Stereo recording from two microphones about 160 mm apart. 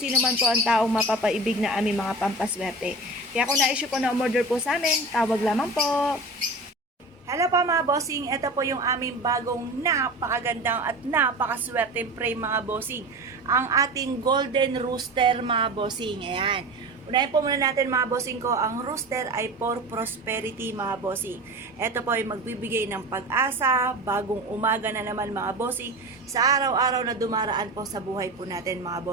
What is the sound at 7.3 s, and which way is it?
A woman's voice, 20° right (ahead or behind).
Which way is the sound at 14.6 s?
30° right (ahead or behind).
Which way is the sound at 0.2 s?
5° right (ahead or behind).